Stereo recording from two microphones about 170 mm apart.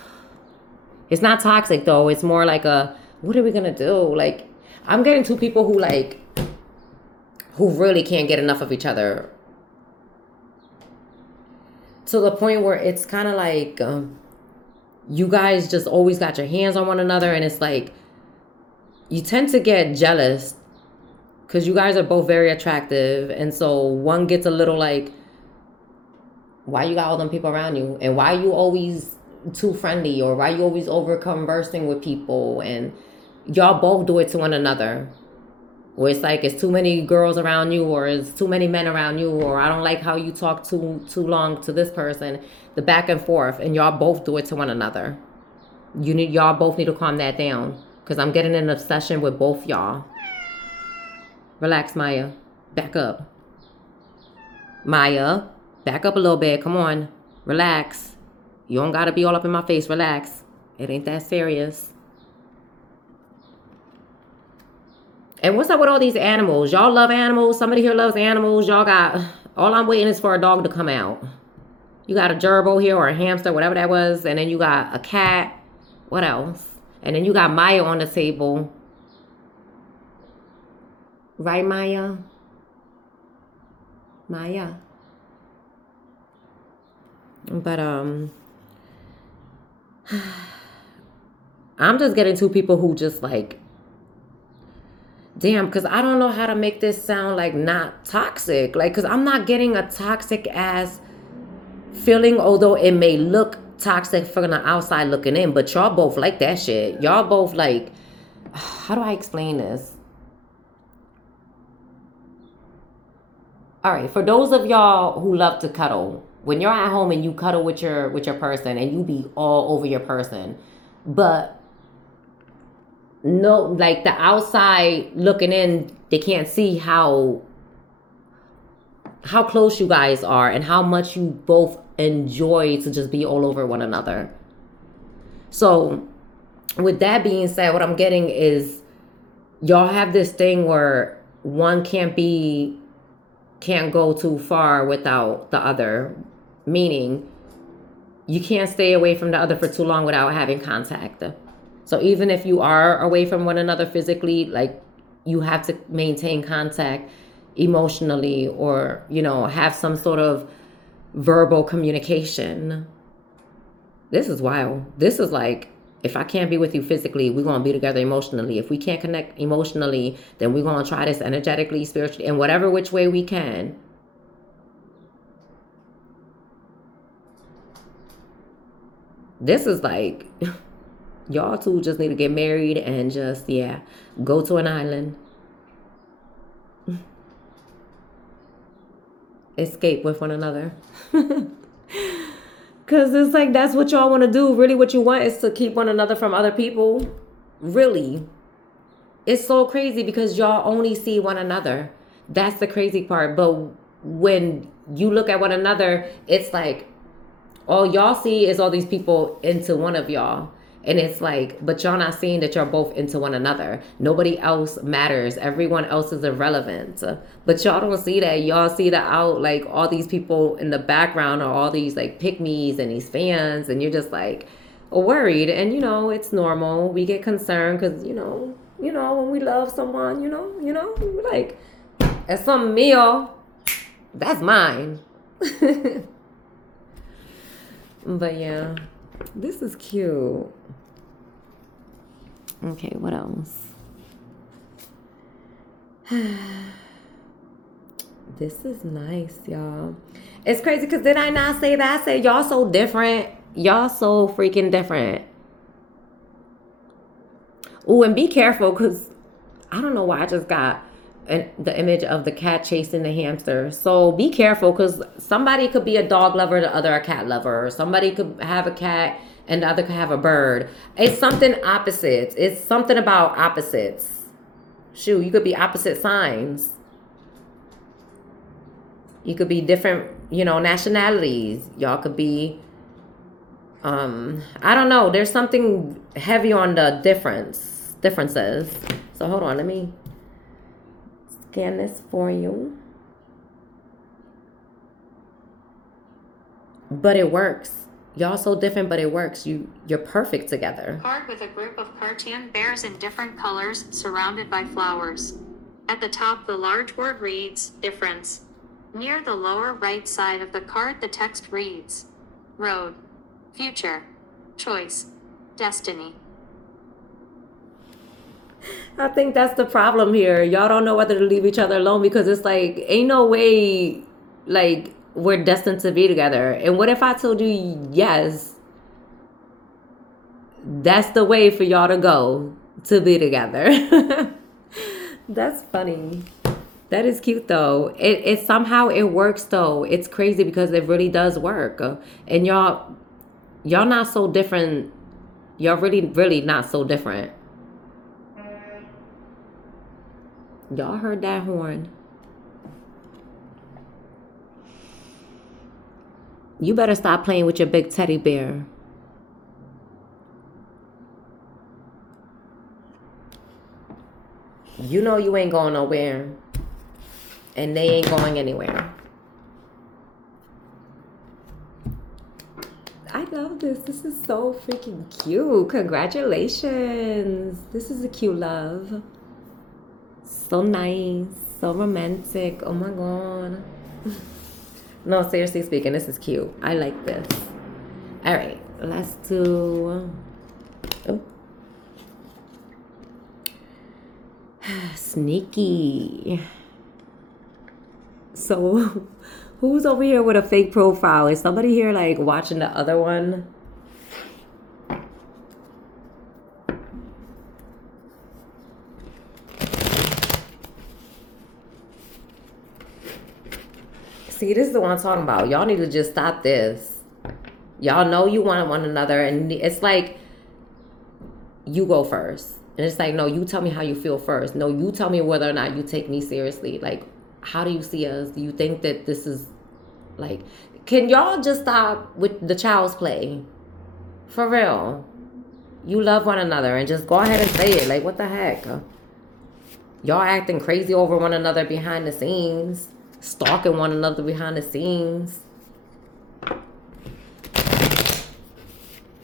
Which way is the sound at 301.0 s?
50° left (ahead or behind).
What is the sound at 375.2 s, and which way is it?
Speech, centre (ahead or behind).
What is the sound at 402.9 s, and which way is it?
Speech, 10° left (ahead or behind).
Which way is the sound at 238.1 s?
5° left (ahead or behind).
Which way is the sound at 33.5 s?
45° right (ahead or behind).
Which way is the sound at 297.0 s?
10° left (ahead or behind).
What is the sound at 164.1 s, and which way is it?
Speech, 5° right (ahead or behind).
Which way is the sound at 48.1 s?
5° right (ahead or behind).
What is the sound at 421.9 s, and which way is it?
Speech, centre (ahead or behind).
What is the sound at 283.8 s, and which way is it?
Speech, 5° left (ahead or behind).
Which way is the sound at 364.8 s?
45° left (ahead or behind).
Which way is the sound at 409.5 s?
40° left (ahead or behind).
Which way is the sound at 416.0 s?
25° right (ahead or behind).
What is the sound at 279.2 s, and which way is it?
A woman's voice, 5° left (ahead or behind).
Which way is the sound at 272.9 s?
5° left (ahead or behind).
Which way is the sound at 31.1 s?
10° right (ahead or behind).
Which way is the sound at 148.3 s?
5° right (ahead or behind).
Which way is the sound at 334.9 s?
5° left (ahead or behind).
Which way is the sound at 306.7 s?
10° left (ahead or behind).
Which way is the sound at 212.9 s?
5° right (ahead or behind).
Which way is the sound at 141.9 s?
5° right (ahead or behind).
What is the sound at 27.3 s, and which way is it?
Speech, 40° right (ahead or behind).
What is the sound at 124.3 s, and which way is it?
Speech, centre (ahead or behind).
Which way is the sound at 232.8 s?
30° right (ahead or behind).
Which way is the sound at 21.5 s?
Centre (ahead or behind).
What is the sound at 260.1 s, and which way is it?
A woman's voice, 10° right (ahead or behind).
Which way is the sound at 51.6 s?
5° right (ahead or behind).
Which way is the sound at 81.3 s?
10° right (ahead or behind).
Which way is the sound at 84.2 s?
10° right (ahead or behind).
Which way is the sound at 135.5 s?
5° right (ahead or behind).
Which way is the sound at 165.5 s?
Centre (ahead or behind).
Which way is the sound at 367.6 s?
5° left (ahead or behind).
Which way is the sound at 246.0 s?
5° left (ahead or behind).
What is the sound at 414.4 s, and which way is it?
Speech, 5° left (ahead or behind).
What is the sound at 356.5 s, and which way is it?
Speech, centre (ahead or behind).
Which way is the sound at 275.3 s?
5° left (ahead or behind).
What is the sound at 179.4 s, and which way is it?
Speech, centre (ahead or behind).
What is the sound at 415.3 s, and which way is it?
Speech, 55° left (ahead or behind).